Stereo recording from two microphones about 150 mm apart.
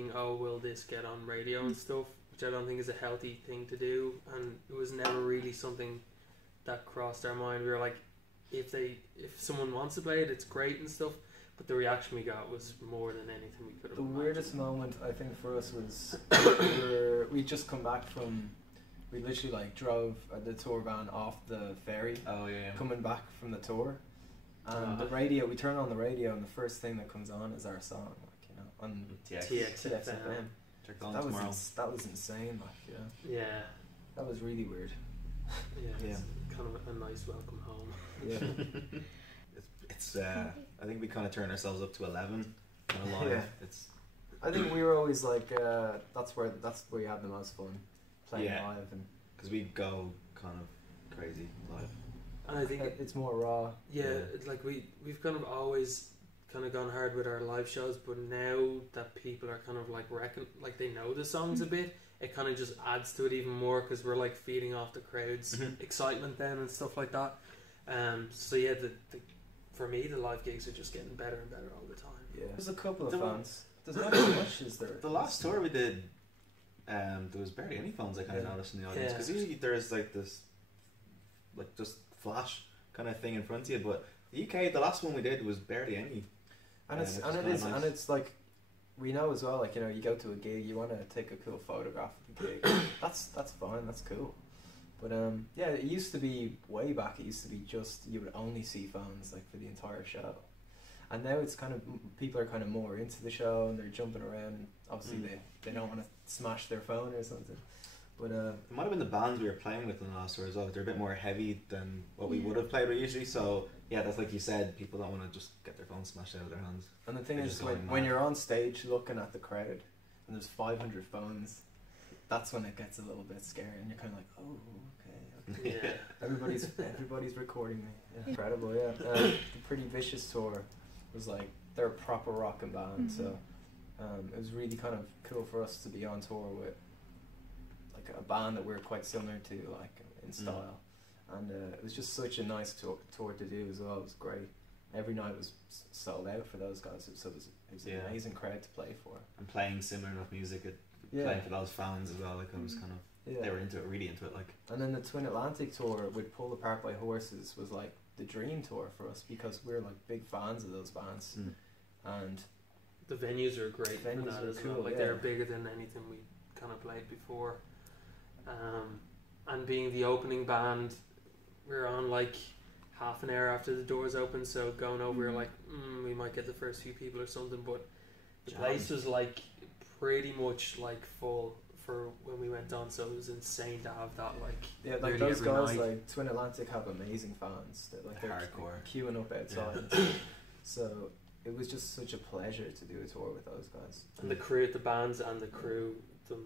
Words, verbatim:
oh, will this get on radio and stuff, which I don't think is a healthy thing to do, and it was never really something that crossed our mind. We were like, if they if someone wants to play it, it's great and stuff, but the reaction we got was more than anything we could have imagined. The weirdest moment I think for us was we were, we'd just come back from, we literally like drove the tour van off the ferry, oh, yeah, yeah. coming back from the tour, and uh, the radio, we turn on the radio and the first thing that comes on is our song, like, you know, on T X F M. So that, was ins- that was insane, like, yeah. Yeah. That was really weird. Yeah, yeah. It's kind of a nice welcome home. Yeah. it's, it's uh, I think we kind of turn ourselves up to eleven kind of live. Yeah. It's I think we were always like uh, that's where that's where you have the most fun playing yeah. live, and because we go kind of crazy live. And I think it, it's more raw. Yeah, yeah. It's like we we've kind of always kind of gone hard with our live shows, but now that people are kind of like reckon like they know the songs a bit, it kind of just adds to it even more because we're like feeding off the crowd's mm-hmm. excitement then and stuff like that. Um, so yeah, the, the for me the live gigs are just getting better and better all the time. Yeah, there's a couple of fans. There's not as much as there. The last tour we did, um, there was barely any fans I kind of yeah. noticed in the audience because yeah. usually there's like this, like just flash kind of thing in front of you. But the U K, the last one we did was barely any. And it's um, and it is nice. And it's like we know as well. Like, you know, you go to a gig, you want to take a cool photograph of the gig. that's that's fine. That's cool. But um, yeah, it used to be way back. It used to be just you would only see fans like for the entire show. And now it's kind of, people are kind of more into the show and they're jumping around. Obviously mm. they, they don't want to smash their phone or something. But uh, it might have been the bands we were playing with in the last tour as well. They're a bit more heavy than what we yeah. would have played with usually. So yeah, that's like you said, people don't want to just get their phone smashed out of their hands. And the thing they're is, when, when you're on stage looking at the crowd and there's five hundred phones, that's when it gets a little bit scary and you're kind of like, oh, okay, okay. Yeah. everybody's everybody's recording me. Yeah. Incredible, yeah. Uh, the Pretty Vicious tour was like, they're a proper rockin' band, mm-hmm. so um, it was really kind of cool for us to be on tour with like a band that we're quite similar to, like in style, mm. and uh, it was just such a nice tour, tour to do as well. It was great. Every night was sold out for those guys, so it was, it was yeah. an amazing crowd to play for. And playing similar enough music, it, yeah. playing for those fans as well, like it was kind of, yeah. they were into it, really into it. Like. And then the Twin Atlantic tour with Pulled Apart by Horses was like the dream tour for us because we're like big fans of those bands, mm. and the venues are great. Venues for that are as cool. Well. Like yeah. they're bigger than anything we kind of played before. Um, and being the opening band, we were on like half an hour after the doors opened, so going over, mm-hmm. we were like, mm, we might get the first few people or something, but the Jam. place was like pretty much like full for when we went on, so it was insane to have that like yeah, like those guys night. Like Twin Atlantic have amazing fans. They're like they're hardcore queuing up outside, yeah. so it was just such a pleasure to do a tour with those guys. And the crew, the bands and the crew.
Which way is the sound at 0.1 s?
15° right (ahead or behind).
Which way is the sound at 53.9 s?
20° right (ahead or behind).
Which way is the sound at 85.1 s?
Centre (ahead or behind).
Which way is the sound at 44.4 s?
25° left (ahead or behind).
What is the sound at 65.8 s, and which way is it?
Speech, 20° right (ahead or behind).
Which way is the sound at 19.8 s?
25° left (ahead or behind).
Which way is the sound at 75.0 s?
Centre (ahead or behind).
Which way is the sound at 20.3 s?
10° left (ahead or behind).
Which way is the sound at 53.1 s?
15° left (ahead or behind).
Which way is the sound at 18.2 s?
25° left (ahead or behind).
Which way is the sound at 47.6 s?
15° left (ahead or behind).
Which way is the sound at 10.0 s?
20° right (ahead or behind).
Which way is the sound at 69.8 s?
20° right (ahead or behind).